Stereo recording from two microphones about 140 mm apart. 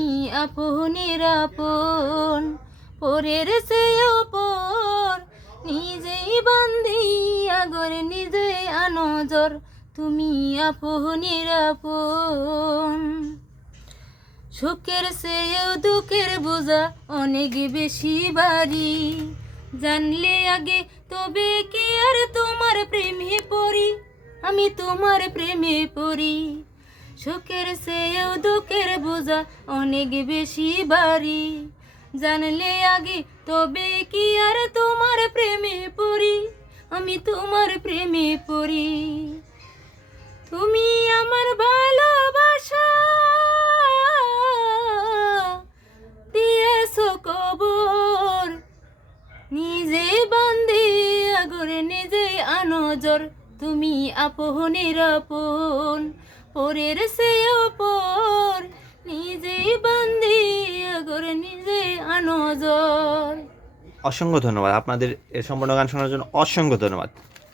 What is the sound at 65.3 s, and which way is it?
Speech, 25° right (ahead or behind).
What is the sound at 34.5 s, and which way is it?
Female singing, 5° right (ahead or behind).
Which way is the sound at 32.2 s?
Centre (ahead or behind).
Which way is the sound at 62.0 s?
10° left (ahead or behind).